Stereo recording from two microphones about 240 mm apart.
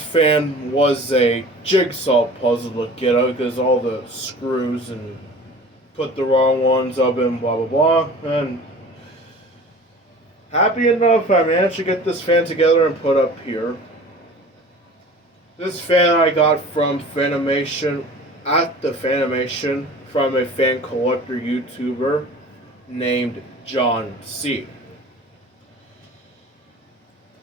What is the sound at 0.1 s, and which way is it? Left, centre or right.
A man's voice, left.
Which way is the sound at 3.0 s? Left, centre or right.
Left.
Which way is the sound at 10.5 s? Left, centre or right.
Left.